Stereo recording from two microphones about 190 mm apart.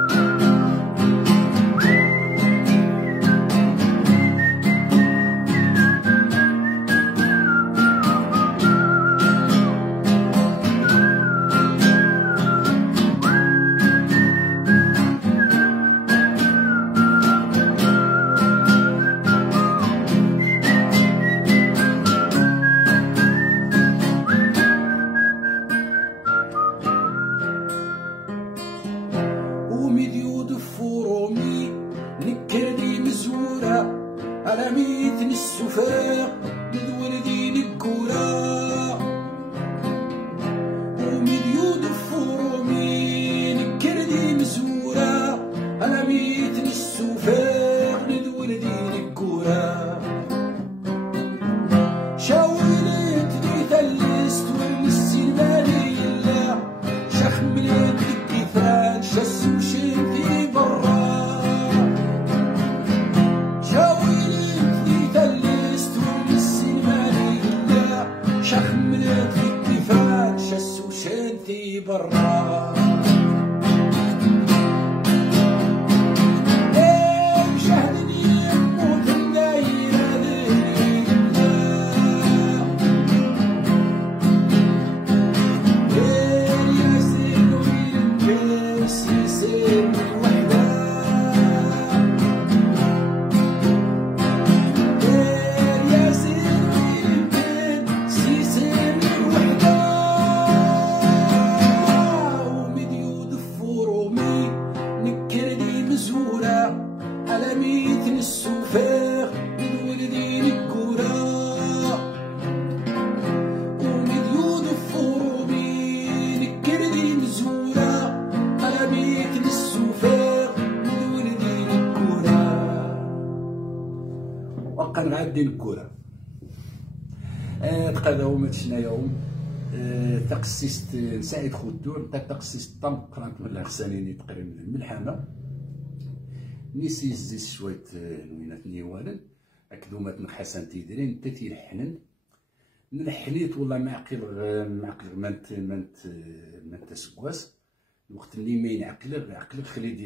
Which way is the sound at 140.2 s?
15° right (ahead or behind).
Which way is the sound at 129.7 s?
15° right (ahead or behind).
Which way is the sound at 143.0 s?
15° right (ahead or behind).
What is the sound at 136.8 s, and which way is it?
Speech, 15° right (ahead or behind).